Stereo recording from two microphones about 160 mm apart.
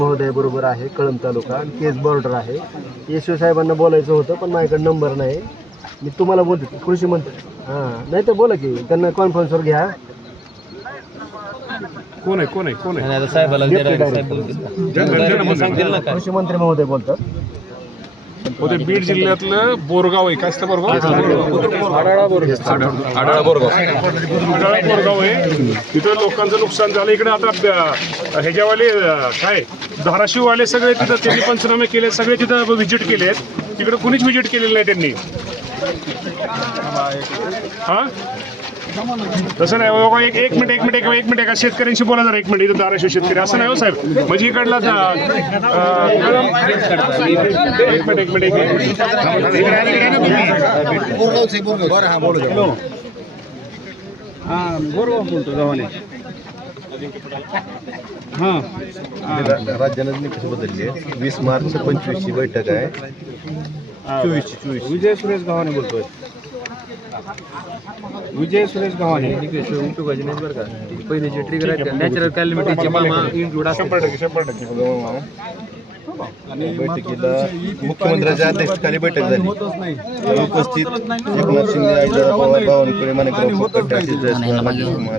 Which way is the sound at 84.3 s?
35° right (ahead or behind).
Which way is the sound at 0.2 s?
25° right (ahead or behind).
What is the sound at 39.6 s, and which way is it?
Speech, 20° right (ahead or behind).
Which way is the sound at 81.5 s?
20° right (ahead or behind).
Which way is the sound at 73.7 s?
50° right (ahead or behind).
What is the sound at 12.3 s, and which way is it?
A man's voice, 20° right (ahead or behind).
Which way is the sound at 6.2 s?
15° right (ahead or behind).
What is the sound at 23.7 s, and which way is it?
Speech, 70° right (ahead or behind).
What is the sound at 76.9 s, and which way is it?
Speech, 30° right (ahead or behind).